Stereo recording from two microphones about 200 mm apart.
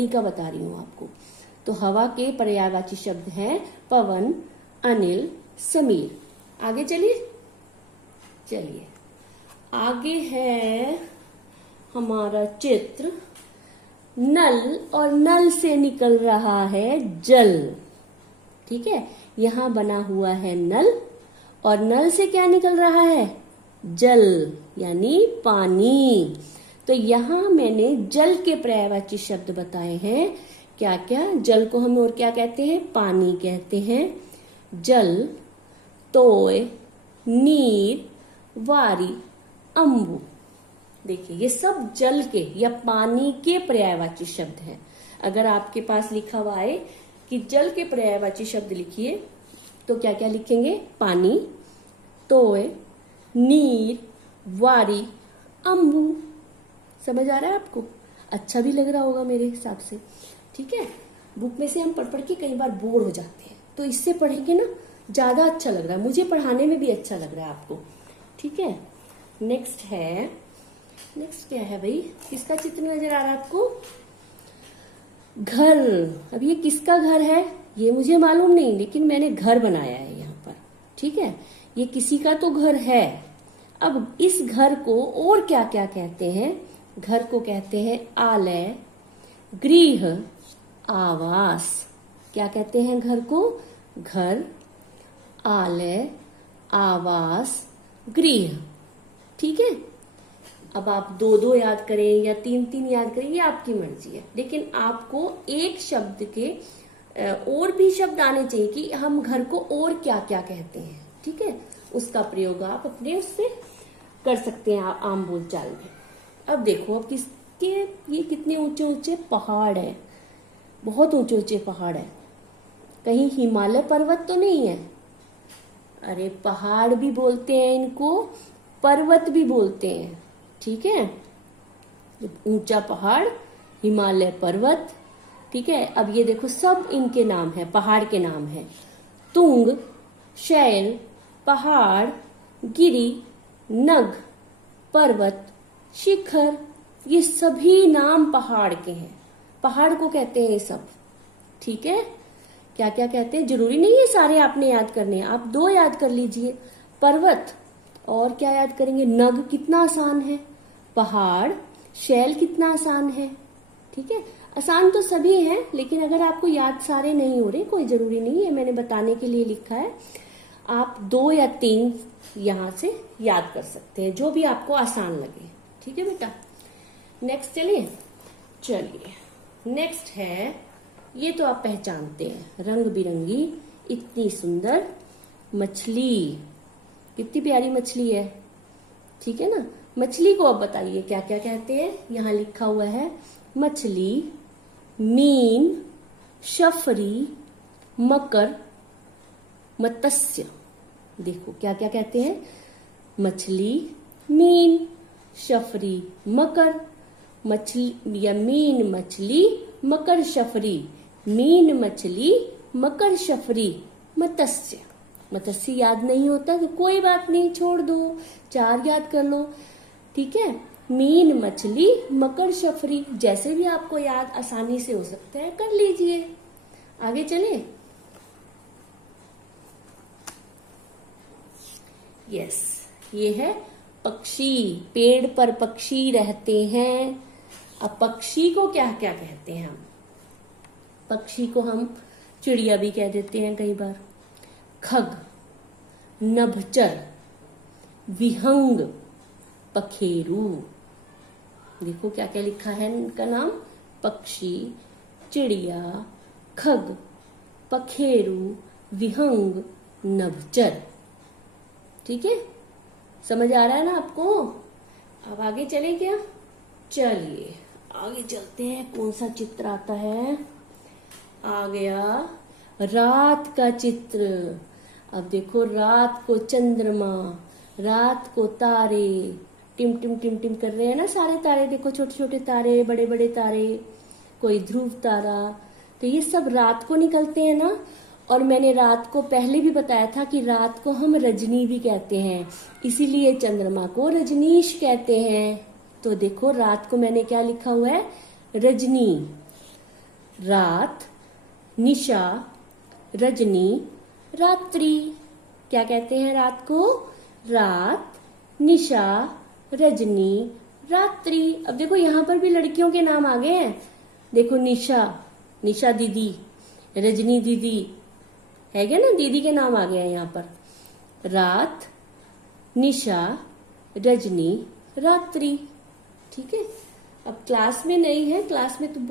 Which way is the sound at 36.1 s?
45° right (ahead or behind).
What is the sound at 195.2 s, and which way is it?
A woman's voice, 45° right (ahead or behind).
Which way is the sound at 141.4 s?
45° right (ahead or behind).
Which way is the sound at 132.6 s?
45° right (ahead or behind).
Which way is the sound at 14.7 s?
50° right (ahead or behind).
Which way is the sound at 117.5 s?
45° right (ahead or behind).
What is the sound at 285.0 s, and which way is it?
A woman's voice, 50° right (ahead or behind).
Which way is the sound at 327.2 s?
40° right (ahead or behind).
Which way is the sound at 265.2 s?
50° right (ahead or behind).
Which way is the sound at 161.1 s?
45° right (ahead or behind).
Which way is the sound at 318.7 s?
50° right (ahead or behind).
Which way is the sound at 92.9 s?
45° right (ahead or behind).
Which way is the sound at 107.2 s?
45° right (ahead or behind).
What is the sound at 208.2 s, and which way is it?
A woman's voice, 45° right (ahead or behind).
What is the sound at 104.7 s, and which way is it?
A woman's voice, 45° right (ahead or behind).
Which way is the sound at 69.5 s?
35° right (ahead or behind).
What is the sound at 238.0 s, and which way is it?
A woman's voice, 40° right (ahead or behind).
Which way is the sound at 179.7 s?
45° right (ahead or behind).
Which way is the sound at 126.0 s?
50° right (ahead or behind).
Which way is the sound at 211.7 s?
45° right (ahead or behind).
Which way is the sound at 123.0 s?
45° right (ahead or behind).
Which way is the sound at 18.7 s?
50° right (ahead or behind).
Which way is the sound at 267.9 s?
40° right (ahead or behind).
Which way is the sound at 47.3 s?
40° right (ahead or behind).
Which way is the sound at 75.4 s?
45° right (ahead or behind).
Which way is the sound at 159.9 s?
40° right (ahead or behind).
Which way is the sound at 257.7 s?
50° right (ahead or behind).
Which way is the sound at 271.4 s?
50° right (ahead or behind).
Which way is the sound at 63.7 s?
45° right (ahead or behind).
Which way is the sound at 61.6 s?
40° right (ahead or behind).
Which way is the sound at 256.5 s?
50° right (ahead or behind).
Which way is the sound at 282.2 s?
45° right (ahead or behind).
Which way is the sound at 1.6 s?
45° right (ahead or behind).